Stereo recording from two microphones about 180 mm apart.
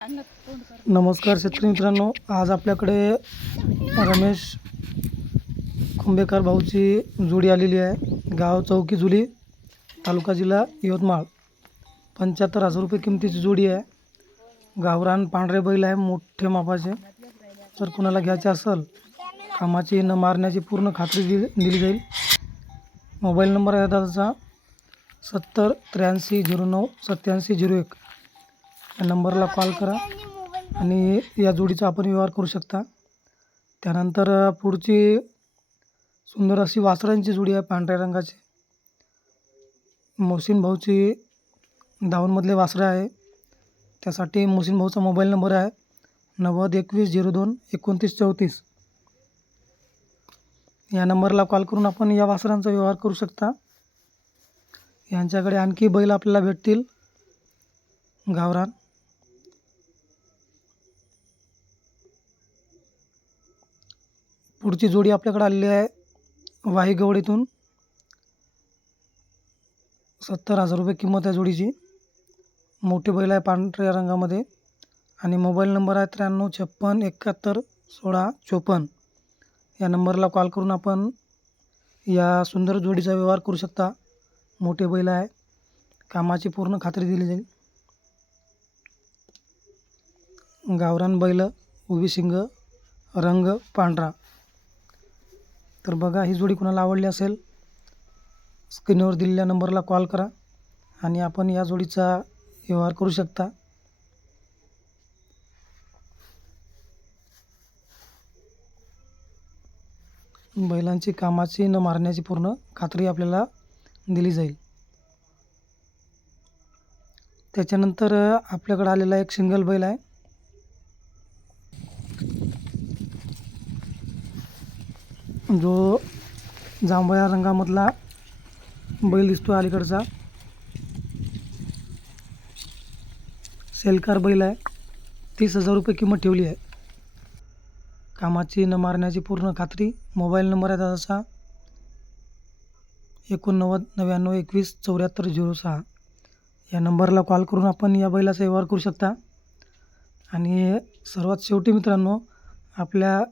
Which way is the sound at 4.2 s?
Centre (ahead or behind).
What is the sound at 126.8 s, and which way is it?
Speech, 20° left (ahead or behind).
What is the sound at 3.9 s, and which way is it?
A child's voice, 15° right (ahead or behind).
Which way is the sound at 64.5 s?
Centre (ahead or behind).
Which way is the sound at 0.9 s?
15° left (ahead or behind).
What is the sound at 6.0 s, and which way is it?
Speech, centre (ahead or behind).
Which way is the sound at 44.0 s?
5° left (ahead or behind).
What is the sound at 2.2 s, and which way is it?
Speech, 5° left (ahead or behind).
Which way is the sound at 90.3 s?
Centre (ahead or behind).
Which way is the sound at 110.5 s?
Centre (ahead or behind).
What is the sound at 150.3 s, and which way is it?
Speech, 5° left (ahead or behind).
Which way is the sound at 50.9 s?
5° left (ahead or behind).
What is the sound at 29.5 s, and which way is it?
Speech, 5° right (ahead or behind).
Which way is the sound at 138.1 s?
5° left (ahead or behind).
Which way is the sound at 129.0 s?
10° left (ahead or behind).